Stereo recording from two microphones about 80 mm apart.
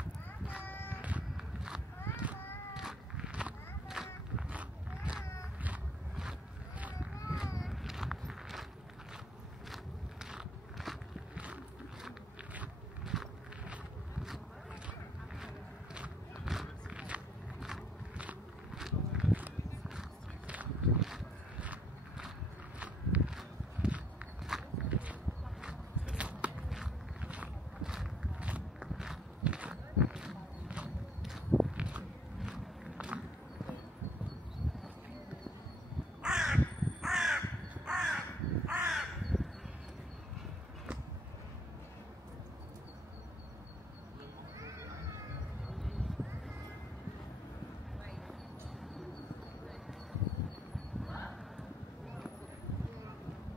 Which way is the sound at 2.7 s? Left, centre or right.
Centre.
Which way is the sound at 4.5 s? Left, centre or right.
Centre.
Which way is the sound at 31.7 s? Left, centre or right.
Centre.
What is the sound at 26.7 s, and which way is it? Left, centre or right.
Walk, centre.